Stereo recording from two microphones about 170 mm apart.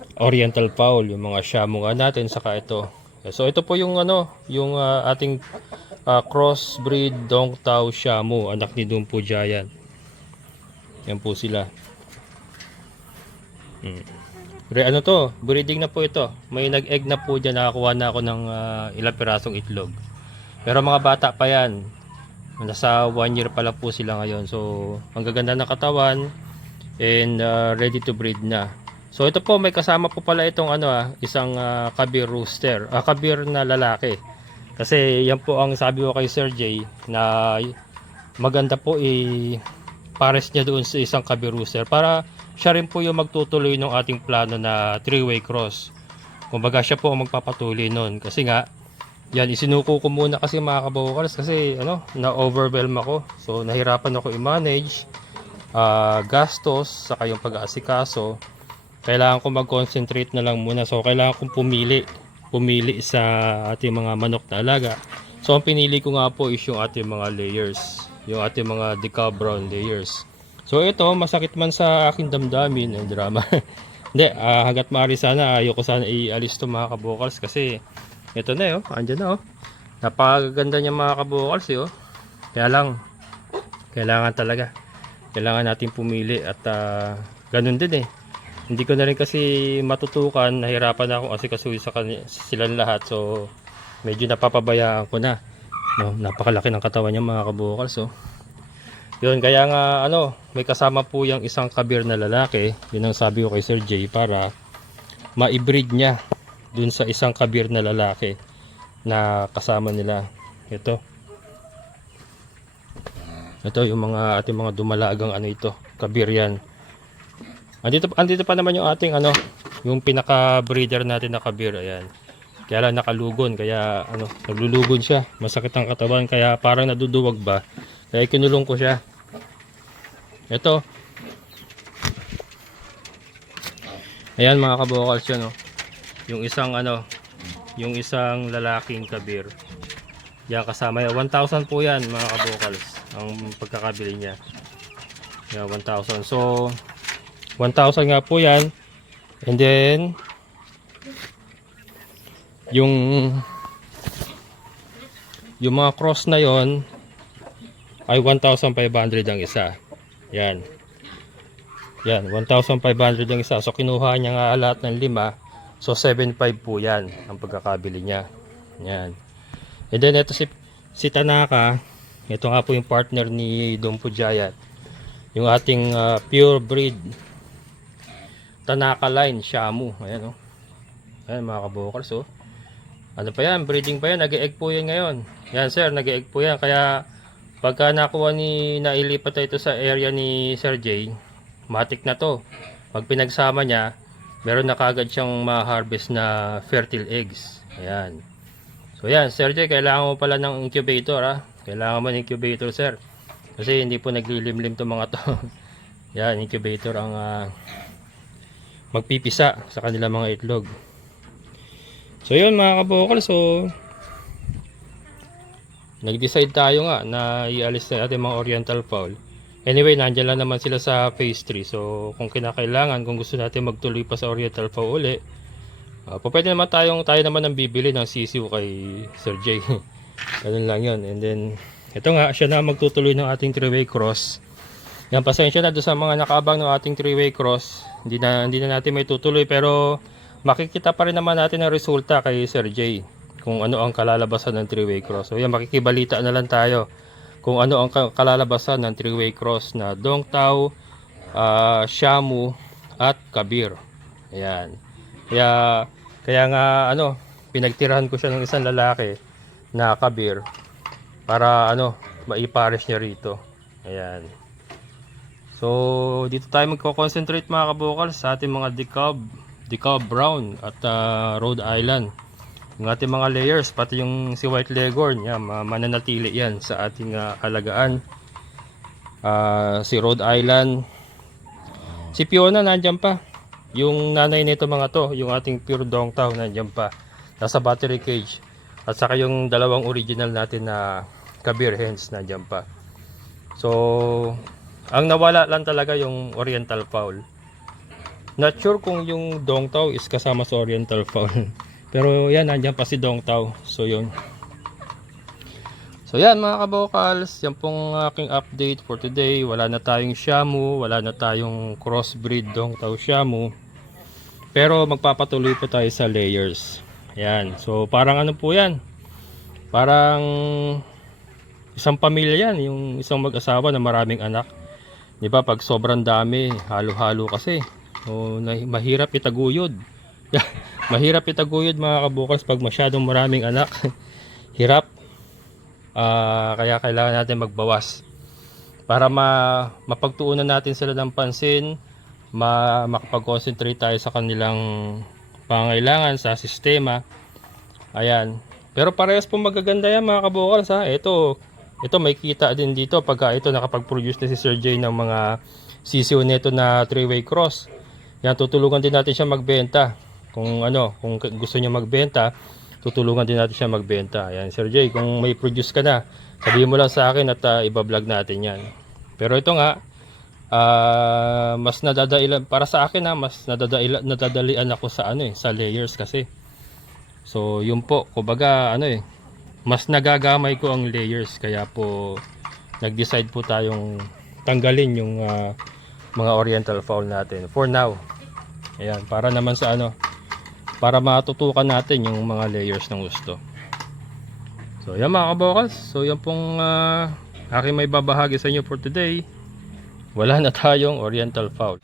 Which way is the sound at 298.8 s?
35° left (ahead or behind).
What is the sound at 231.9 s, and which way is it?
A man's voice, 50° left (ahead or behind).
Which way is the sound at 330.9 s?
15° left (ahead or behind).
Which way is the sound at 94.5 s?
15° left (ahead or behind).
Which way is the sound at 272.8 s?
15° left (ahead or behind).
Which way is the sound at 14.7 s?
30° left (ahead or behind).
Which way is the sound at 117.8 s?
25° left (ahead or behind).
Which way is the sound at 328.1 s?
20° left (ahead or behind).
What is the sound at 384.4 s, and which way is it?
Speech, 50° left (ahead or behind).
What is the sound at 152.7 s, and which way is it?
Speech, 35° left (ahead or behind).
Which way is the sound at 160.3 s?
45° left (ahead or behind).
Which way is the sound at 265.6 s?
15° left (ahead or behind).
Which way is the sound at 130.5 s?
30° left (ahead or behind).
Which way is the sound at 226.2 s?
20° left (ahead or behind).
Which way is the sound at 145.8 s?
30° right (ahead or behind).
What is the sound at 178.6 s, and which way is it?
Speech, 25° left (ahead or behind).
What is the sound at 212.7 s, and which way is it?
Speech, 55° left (ahead or behind).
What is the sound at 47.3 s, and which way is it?
Speech, 20° left (ahead or behind).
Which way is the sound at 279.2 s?
25° left (ahead or behind).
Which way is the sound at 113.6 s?
30° left (ahead or behind).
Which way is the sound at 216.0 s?
25° left (ahead or behind).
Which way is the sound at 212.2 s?
45° left (ahead or behind).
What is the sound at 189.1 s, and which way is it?
Speech, 25° left (ahead or behind).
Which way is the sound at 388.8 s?
30° left (ahead or behind).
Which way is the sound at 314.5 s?
35° left (ahead or behind).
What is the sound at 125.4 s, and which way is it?
Speech, 40° left (ahead or behind).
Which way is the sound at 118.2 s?
20° left (ahead or behind).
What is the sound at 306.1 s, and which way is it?
A man's voice, 20° left (ahead or behind).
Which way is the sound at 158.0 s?
45° left (ahead or behind).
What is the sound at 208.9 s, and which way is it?
Speech, 35° left (ahead or behind).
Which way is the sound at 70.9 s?
40° left (ahead or behind).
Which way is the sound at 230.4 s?
30° left (ahead or behind).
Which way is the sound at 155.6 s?
25° left (ahead or behind).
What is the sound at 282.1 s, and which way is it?
Speech, 25° left (ahead or behind).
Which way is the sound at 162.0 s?
40° left (ahead or behind).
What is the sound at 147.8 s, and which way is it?
Speech, 30° left (ahead or behind).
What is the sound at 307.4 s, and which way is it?
Speech, 20° left (ahead or behind).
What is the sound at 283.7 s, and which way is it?
A man's voice, 30° left (ahead or behind).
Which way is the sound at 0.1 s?
50° left (ahead or behind).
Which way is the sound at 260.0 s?
20° left (ahead or behind).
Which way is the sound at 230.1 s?
Centre (ahead or behind).